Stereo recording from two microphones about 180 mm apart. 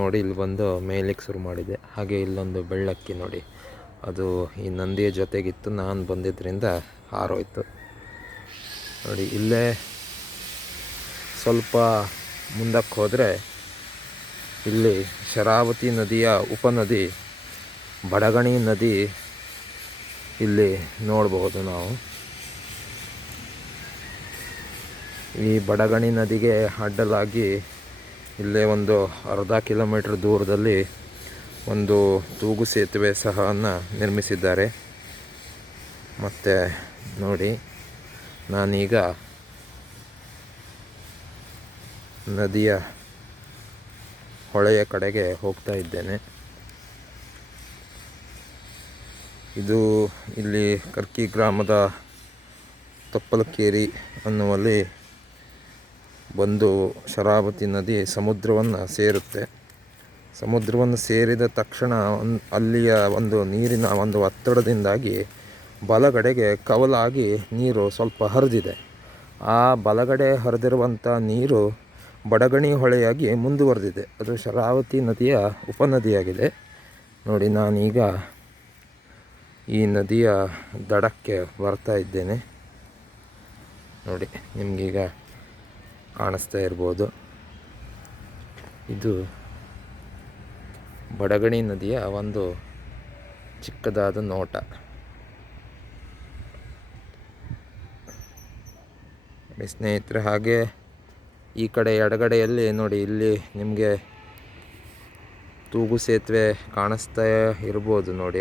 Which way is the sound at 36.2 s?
15° right (ahead or behind).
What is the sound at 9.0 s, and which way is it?
Speech, centre (ahead or behind).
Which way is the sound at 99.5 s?
Centre (ahead or behind).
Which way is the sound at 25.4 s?
10° right (ahead or behind).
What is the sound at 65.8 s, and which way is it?
Speech, 20° right (ahead or behind).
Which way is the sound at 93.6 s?
Centre (ahead or behind).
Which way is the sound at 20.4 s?
15° right (ahead or behind).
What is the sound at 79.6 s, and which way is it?
A man's voice, 10° right (ahead or behind).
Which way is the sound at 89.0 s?
10° right (ahead or behind).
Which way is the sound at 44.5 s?
20° right (ahead or behind).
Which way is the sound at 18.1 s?
15° right (ahead or behind).